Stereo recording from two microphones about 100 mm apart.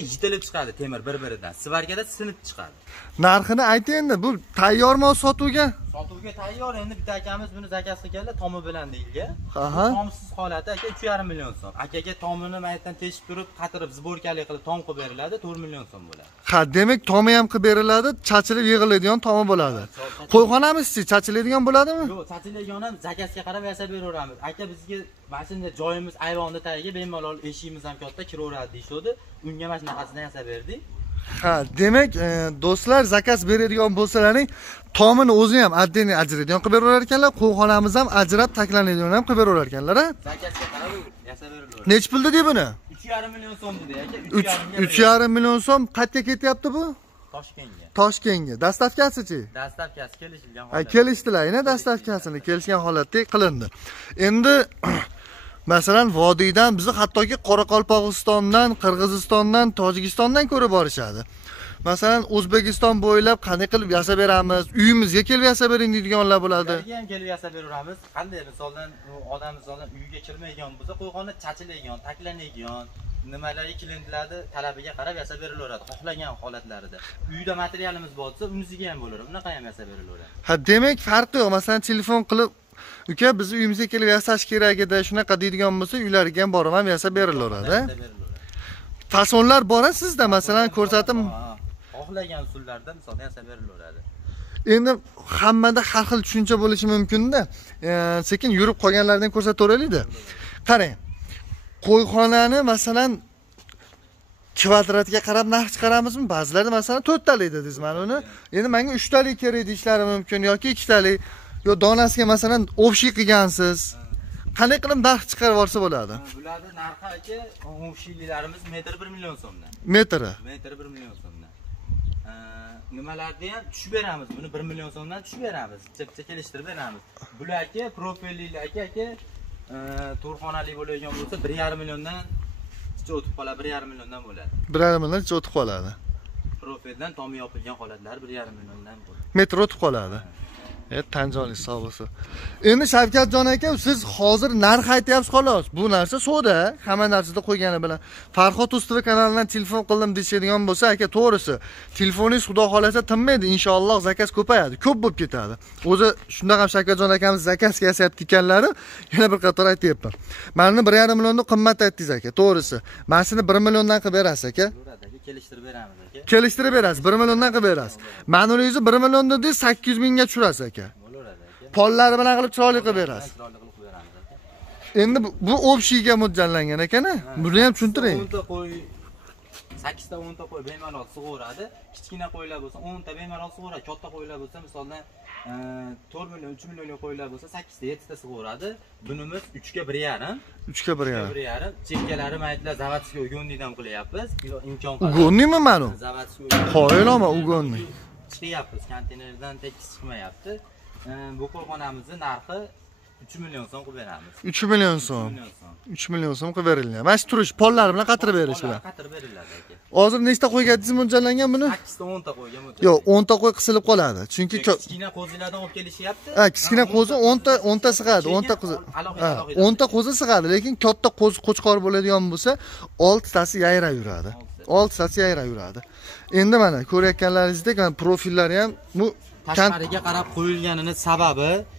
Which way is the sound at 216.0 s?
30° left (ahead or behind).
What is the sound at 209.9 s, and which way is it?
Speech, 25° left (ahead or behind).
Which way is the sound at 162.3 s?
35° left (ahead or behind).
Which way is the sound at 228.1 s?
10° left (ahead or behind).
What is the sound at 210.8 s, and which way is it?
Speech, 40° left (ahead or behind).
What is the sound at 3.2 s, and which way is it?
Speech, 35° left (ahead or behind).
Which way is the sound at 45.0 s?
Centre (ahead or behind).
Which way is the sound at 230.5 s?
90° right.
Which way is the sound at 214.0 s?
35° left (ahead or behind).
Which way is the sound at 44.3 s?
20° left (ahead or behind).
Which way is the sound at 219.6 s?
60° left (ahead or behind).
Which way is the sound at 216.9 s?
45° left (ahead or behind).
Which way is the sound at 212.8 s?
50° left (ahead or behind).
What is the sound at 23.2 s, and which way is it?
Speech, 25° left (ahead or behind).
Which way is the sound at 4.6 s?
25° left (ahead or behind).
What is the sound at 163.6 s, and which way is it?
A man's voice, 40° left (ahead or behind).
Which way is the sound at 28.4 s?
20° left (ahead or behind).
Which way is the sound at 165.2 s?
30° left (ahead or behind).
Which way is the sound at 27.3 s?
Centre (ahead or behind).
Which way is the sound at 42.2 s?
20° left (ahead or behind).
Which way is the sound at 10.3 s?
Centre (ahead or behind).